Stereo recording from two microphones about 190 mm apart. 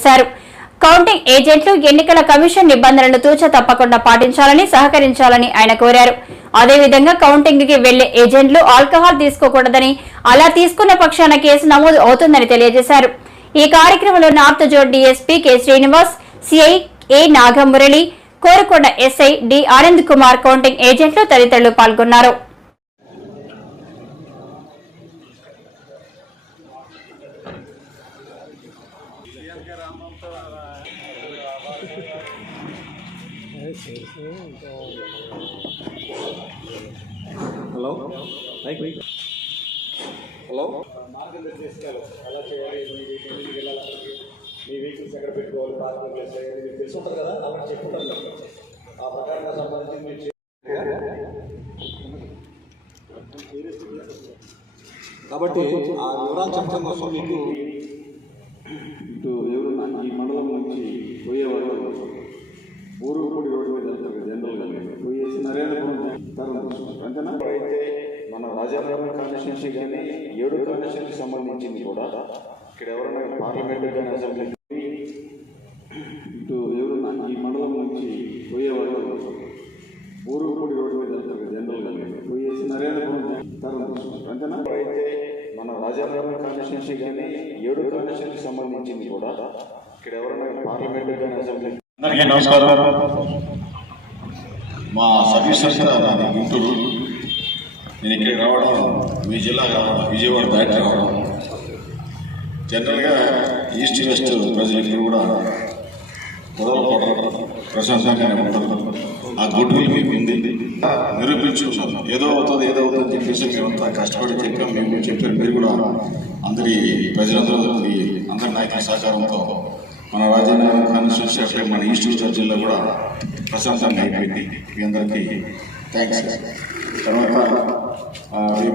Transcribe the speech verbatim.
చేశారు. కౌంటింగ్ ఏజెంట్లు ఎన్నికల కమిషన్ నిబంధనలు తూచ తప్పకుండా పాటించాలని సహకరించాలని ఆయన కోరారు. అదేవిధంగా కౌంటింగ్ కి వెళ్లే ఏజెంట్లు ఆల్కహాల్ తీసుకోకూడదని, అలా తీసుకున్న పక్షాన కేసు నమోదు అవుతుందని తెలియజేశారు. ఈ కార్యక్రమంలో north zone DSP K Srinivas, CI ఏ Nagamurali, Korukonda SI D Anand Kumar, counting ఏజెంట్లు తదితరులు పాల్గొన్నారు. హలో హలో మార్గదర్శకాలు ఎలా చేయాలి, మీ వెళ్ళాలి, మీ వెహికల్స్ ఎక్కడ పెట్టుకోవాలి, పార్కింగ్ ప్లేస్ మీకు తెలిసి ఉంటుంది కదా, అలా చెప్పుకుంటారు. ఆ ప్రకారంగా సంబంధించి మీరు కాబట్టి ఆ వివరాలు చెప్పడం కోసం మీకు ఇటు ఎవరున్నా ఈ మండలం నుంచి పోయేవాళ్ళు ఊరుపూడి రోడ్డు మీద వెళ్తారు జనరల్గా పోయేసి అంతేనా. అయితే మన రాజానగరం కాన్స్టిట్యున్సీ కానీ ఏడు కాన్స్టిట్యున్సీకి సంబంధించింది కూడా ఇక్కడ ఎవరైనా పార్లమెంట్ కానీ అసెంబ్లీ ఇటు ఎవరున్నా ఈ మండలం నుంచి పోయేవాళ్ళు ఊరుపూడి రోడ్డు మీద వెళ్తారు జనరల్గా పోయేసి అంతేనా. అయితే మన రాజానగరం కాన్స్టిట్యున్సీ కానీ ఏడు కాన్స్టిట్యున్సీకి సంబంధించింది కూడా ఇక్కడ ఎవరైనా పార్లమెంట్ కానీ అసెంబ్లీ. అందరికీ నమస్కారం. మా సర్వీస్ నాది గుంటూరు. నేను ఇక్కడికి రావడం మీ జిల్లాకి రావడం విజయవాడ దాటి రావడం జనరల్గా ఈస్ట్ వెస్ట్ ప్రజలు ఇప్పుడు కూడా గొడవలు పడడం ప్రశాంతంగానే ఉంటారు. ఆ గుడ్ విల్ మీకు ఉంది, నిరూపించుకున్నాను. ఏదో అవుతుంది ఏదో అవుతుంది చెప్పేసి మేమంతా కష్టపడి చెప్పాం. మేము చెప్పారు, మీరు కూడా అందరి ప్రజలందరూ అందరి నాయకుల సహకారంతో మన రాజానగరం కాన్స్టిట్యున్సీ అట్లే మన ఈస్ట్ గోదావరి జిల్లా కూడా ప్రశాంతంగా అయిపోయింది. మీ అందరికీ థ్యాంక్స్. తర్వాత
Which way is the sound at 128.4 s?
45° right (ahead or behind).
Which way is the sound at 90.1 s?
40° left (ahead or behind).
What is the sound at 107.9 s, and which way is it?
A man's voice, 45° right (ahead or behind).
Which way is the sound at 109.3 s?
45° right (ahead or behind).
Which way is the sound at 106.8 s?
45° right (ahead or behind).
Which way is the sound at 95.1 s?
45° right (ahead or behind).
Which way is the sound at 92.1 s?
45° right (ahead or behind).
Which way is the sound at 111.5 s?
45° right (ahead or behind).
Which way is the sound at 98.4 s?
45° right (ahead or behind).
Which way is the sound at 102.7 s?
50° right (ahead or behind).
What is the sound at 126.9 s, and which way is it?
Neigh, 50° right (ahead or behind).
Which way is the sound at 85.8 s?
35° left (ahead or behind).